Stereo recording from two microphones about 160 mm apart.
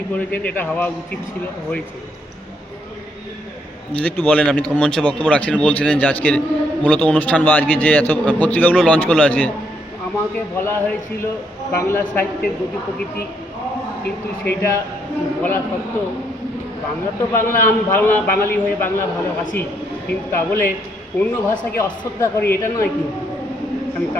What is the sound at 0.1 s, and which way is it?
A man's voice, 10° left (ahead or behind).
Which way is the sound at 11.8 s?
15° left (ahead or behind).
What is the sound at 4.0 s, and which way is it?
A man's voice, 10° left (ahead or behind).